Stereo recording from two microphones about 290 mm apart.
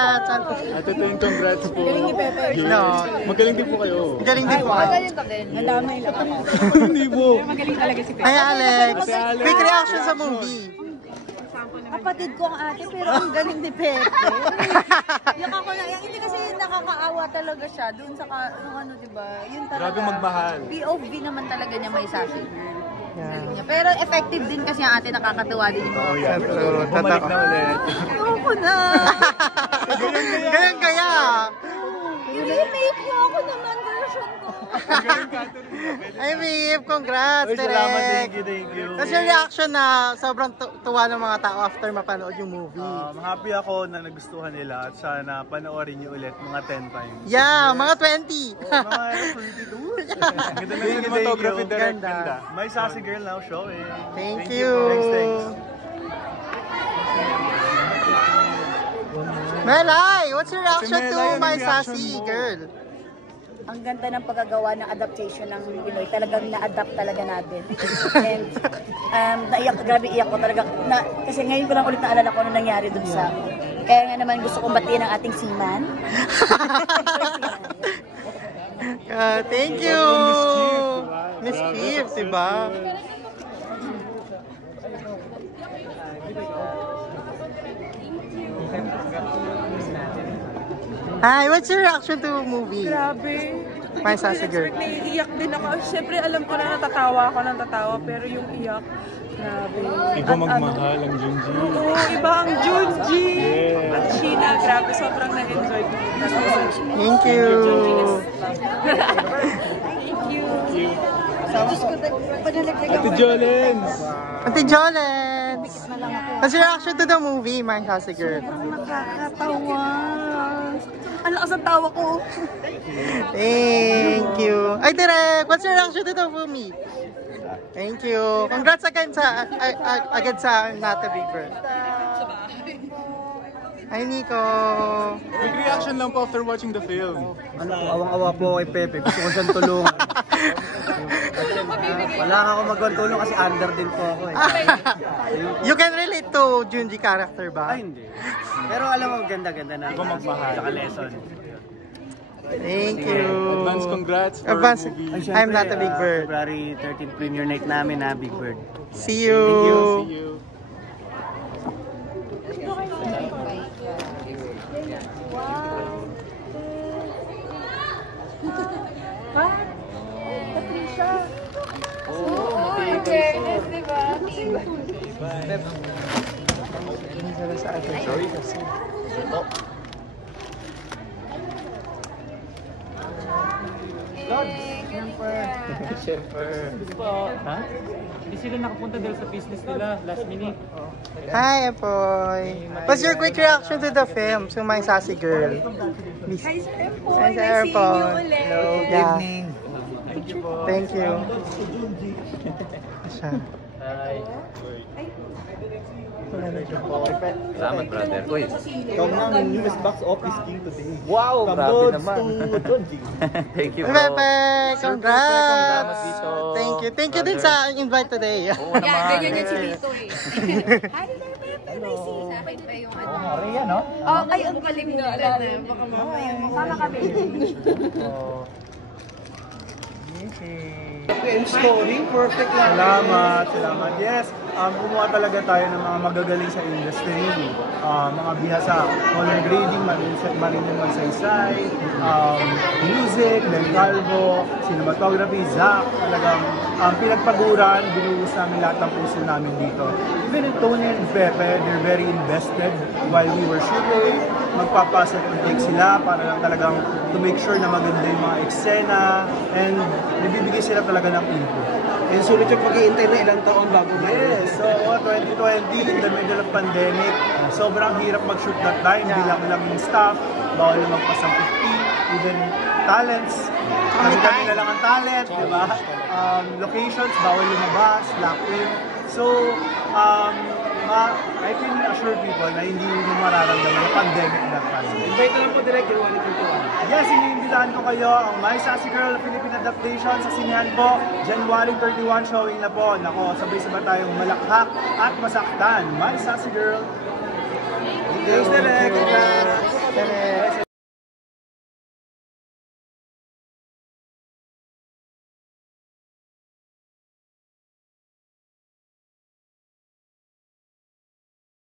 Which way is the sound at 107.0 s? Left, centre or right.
Centre.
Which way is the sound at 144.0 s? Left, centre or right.
Centre.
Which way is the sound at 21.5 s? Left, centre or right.
Centre.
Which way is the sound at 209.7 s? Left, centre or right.
Left.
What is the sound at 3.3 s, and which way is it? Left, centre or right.
A man's voice, centre.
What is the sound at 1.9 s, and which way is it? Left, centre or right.
Speech, centre.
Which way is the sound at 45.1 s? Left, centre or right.
Centre.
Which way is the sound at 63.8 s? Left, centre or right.
Centre.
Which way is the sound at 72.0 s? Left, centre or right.
Centre.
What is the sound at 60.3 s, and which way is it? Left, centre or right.
A man's voice, centre.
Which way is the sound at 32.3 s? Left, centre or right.
Left.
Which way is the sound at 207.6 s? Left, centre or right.
Centre.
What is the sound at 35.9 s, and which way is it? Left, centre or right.
Speech, centre.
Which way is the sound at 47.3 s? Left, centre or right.
Centre.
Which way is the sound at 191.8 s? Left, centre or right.
Centre.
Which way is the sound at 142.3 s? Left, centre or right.
Centre.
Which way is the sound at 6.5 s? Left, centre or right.
Centre.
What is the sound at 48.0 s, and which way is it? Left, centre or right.
A man's voice, centre.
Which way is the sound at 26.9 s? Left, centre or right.
Centre.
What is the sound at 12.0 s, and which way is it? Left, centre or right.
Speech, centre.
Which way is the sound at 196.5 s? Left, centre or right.
Right.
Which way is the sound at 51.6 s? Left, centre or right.
Centre.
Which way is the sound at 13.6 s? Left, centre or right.
Centre.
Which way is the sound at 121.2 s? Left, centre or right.
Centre.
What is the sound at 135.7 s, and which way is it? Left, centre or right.
A man's voice, centre.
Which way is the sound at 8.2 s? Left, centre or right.
Centre.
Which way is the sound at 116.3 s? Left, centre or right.
Centre.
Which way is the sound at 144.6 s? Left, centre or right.
Centre.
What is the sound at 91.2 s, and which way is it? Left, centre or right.
Speech, centre.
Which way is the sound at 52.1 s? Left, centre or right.
Centre.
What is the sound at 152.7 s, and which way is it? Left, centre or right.
A man's voice, centre.